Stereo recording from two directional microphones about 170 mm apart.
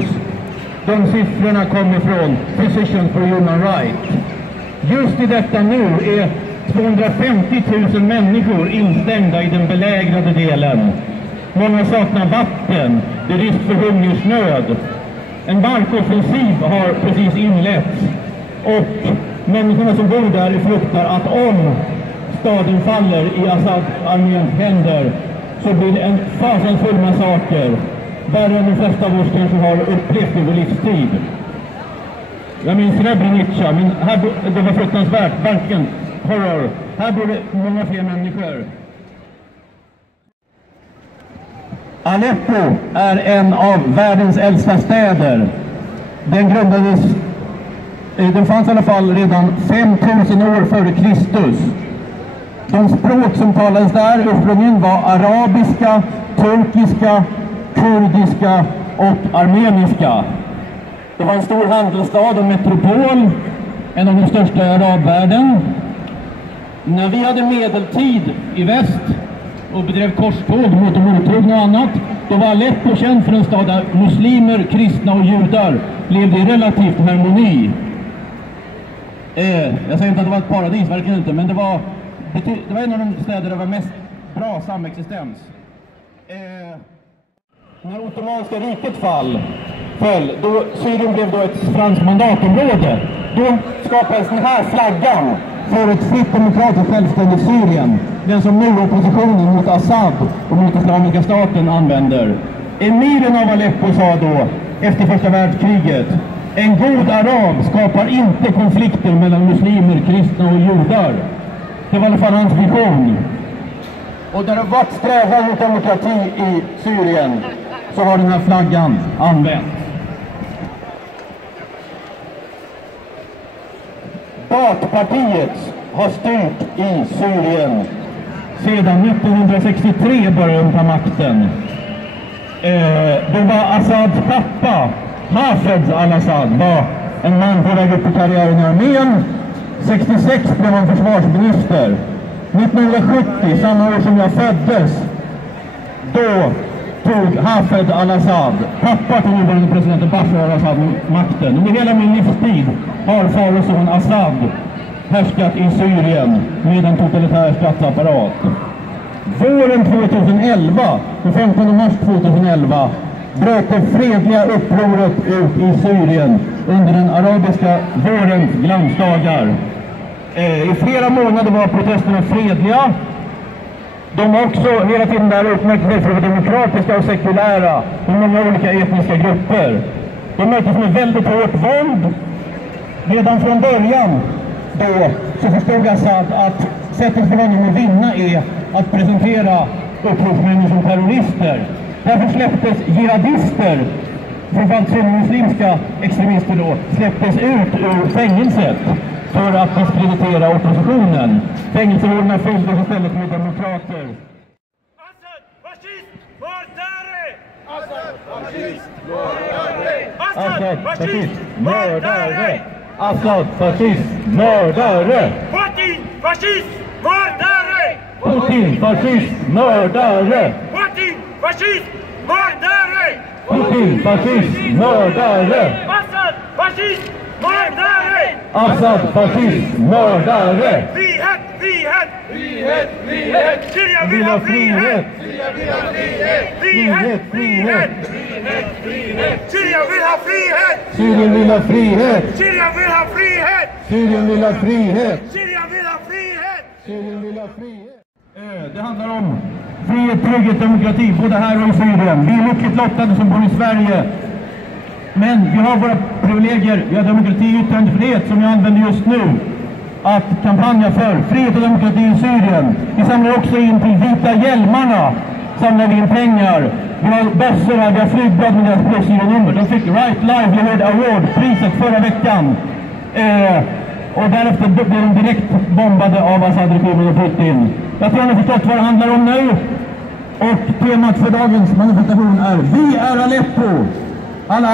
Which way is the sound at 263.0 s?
Centre (ahead or behind).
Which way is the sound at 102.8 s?
25° left (ahead or behind).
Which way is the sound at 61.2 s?
35° left (ahead or behind).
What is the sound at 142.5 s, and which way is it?
A man's voice, 5° left (ahead or behind).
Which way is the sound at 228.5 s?
5° left (ahead or behind).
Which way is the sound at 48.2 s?
15° right (ahead or behind).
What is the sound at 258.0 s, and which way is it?
A man's voice, 5° left (ahead or behind).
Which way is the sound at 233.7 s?
30° right (ahead or behind).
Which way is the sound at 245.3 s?
25° right (ahead or behind).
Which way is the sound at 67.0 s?
25° left (ahead or behind).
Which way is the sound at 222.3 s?
15° right (ahead or behind).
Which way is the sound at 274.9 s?
10° left (ahead or behind).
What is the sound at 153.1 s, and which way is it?
A man's voice, 40° left (ahead or behind).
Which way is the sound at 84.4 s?
15° left (ahead or behind).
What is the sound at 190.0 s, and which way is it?
A man's voice, 50° right (ahead or behind).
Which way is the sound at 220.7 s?
15° right (ahead or behind).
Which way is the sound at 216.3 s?
15° right (ahead or behind).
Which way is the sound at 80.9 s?
55° left (ahead or behind).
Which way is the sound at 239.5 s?
20° right (ahead or behind).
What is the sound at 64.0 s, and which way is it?
A man's voice, 25° left (ahead or behind).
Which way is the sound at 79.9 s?
35° left (ahead or behind).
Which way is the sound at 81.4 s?
35° left (ahead or behind).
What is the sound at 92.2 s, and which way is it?
Speech, 65° left (ahead or behind).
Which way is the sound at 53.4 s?
15° left (ahead or behind).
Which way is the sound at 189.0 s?
45° right (ahead or behind).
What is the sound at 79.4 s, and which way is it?
Speech, 55° left (ahead or behind).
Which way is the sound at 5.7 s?
15° right (ahead or behind).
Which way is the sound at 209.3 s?
40° left (ahead or behind).